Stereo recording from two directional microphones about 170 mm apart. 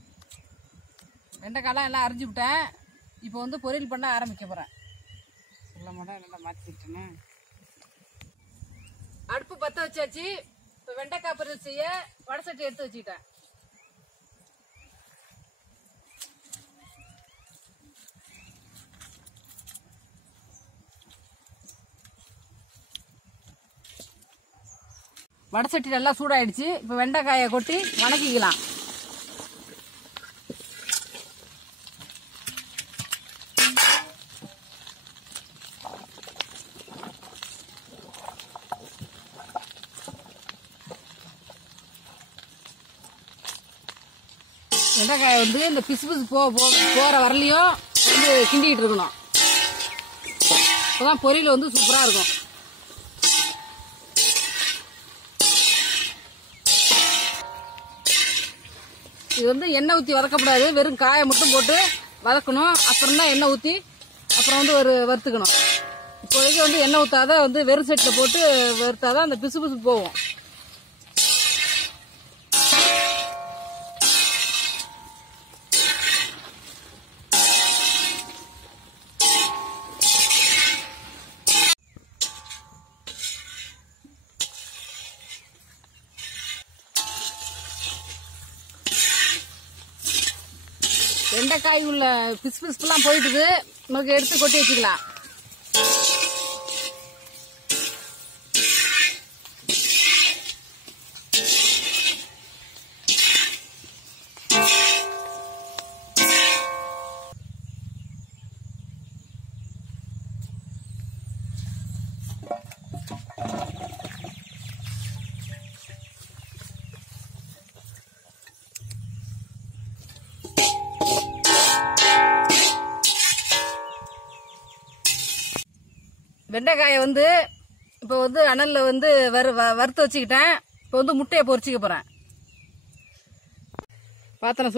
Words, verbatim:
வெண்டைக்காயெல்லாம் எல்லாம் அரிஞ்சு விட்டேன். இப்போ வந்து பொரியல் பண்ண ஆரம்பிக்க போகிறேன். சொல்ல மாட்டேன் நல்லா மாற்றிக்கிட்டேன்னு. அடுப்பு பற்ற வச்சாச்சு. இப்போ வெண்டைக்காய் பொரியல் செய்ய வடை சட்டி எடுத்து வச்சுக்கிட்டேன். வடை சட்டி நல்லா சூடாயிடுச்சு. இப்போ வெண்டைக்காயை கொட்டி வணக்கிக்கலாம். வெண்டைக்காயை வந்து இந்த பிசு பிசு போ போற வரலையும் வந்து கிண்டிக்கிட்டு இருக்கணும். அப்பதான் பொரியல் வந்து சூப்பரா இருக்கும். இது வந்து எண்ணெய் ஊற்றி வதக்கப்படாது, வெறும் காயை மட்டும் போட்டு வதக்கணும். அப்புறம் தான் எண்ணெய் ஊற்றி அப்புறம் வந்து ஒரு வறுத்துக்கணும். இப்போதைக்கு வந்து எண்ணெய் ஊற்றாத வந்து வெறும் செட்டில் போட்டு வறுத்தாதான் அந்த பிசு பிசு போகும். வெண்டைக்காய் உள்ள பிசு பிசுலாம் போயிட்டுது. நமக்கு எடுத்து கொட்டி வச்சுக்கலாம். வெண்டைக்காயை வந்து இப்போ வந்து அனல்ல வந்து வறு வறுத்து வச்சுக்கிட்டேன். இப்போ வந்து முட்டையை பொரிச்சிக்க போறேன். பாத்திரம்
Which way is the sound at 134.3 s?
20° left (ahead or behind).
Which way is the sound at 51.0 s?
35° left (ahead or behind).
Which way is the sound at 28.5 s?
5° right (ahead or behind).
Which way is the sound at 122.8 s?
35° right (ahead or behind).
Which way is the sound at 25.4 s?
35° left (ahead or behind).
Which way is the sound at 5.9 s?
45° right (ahead or behind).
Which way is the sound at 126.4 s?
15° left (ahead or behind).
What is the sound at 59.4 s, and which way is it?
Speech, 20° left (ahead or behind).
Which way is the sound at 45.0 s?
35° left (ahead or behind).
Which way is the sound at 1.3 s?
35° right (ahead or behind).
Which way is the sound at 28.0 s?
20° left (ahead or behind).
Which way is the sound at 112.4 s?
10° right (ahead or behind).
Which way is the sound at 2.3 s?
10° right (ahead or behind).